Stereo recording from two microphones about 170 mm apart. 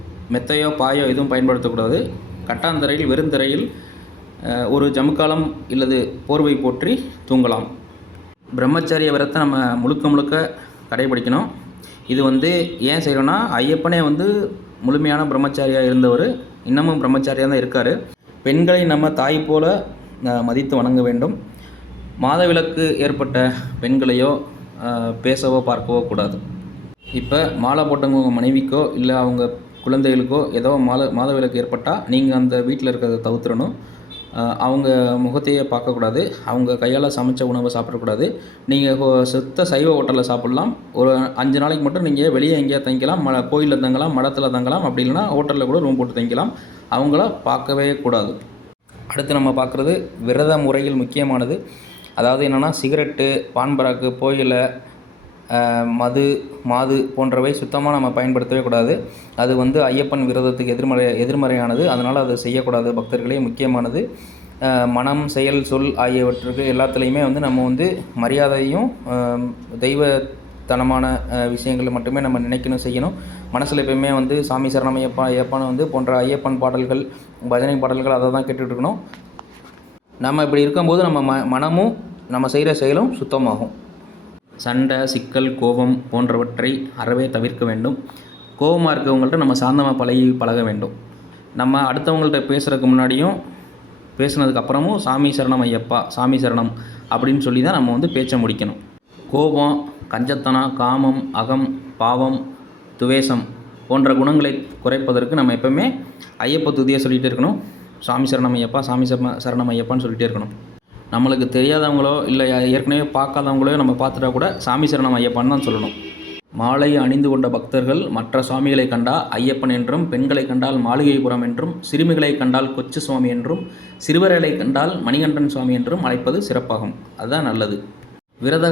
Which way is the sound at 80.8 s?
Centre (ahead or behind).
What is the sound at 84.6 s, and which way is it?
A man's voice, 25° left (ahead or behind).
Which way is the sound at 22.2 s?
10° left (ahead or behind).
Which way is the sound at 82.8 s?
5° left (ahead or behind).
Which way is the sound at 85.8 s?
15° left (ahead or behind).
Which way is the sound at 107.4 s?
15° left (ahead or behind).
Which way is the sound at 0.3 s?
20° left (ahead or behind).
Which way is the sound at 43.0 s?
25° left (ahead or behind).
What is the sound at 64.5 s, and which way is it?
A man's voice, 20° left (ahead or behind).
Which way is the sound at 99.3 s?
15° left (ahead or behind).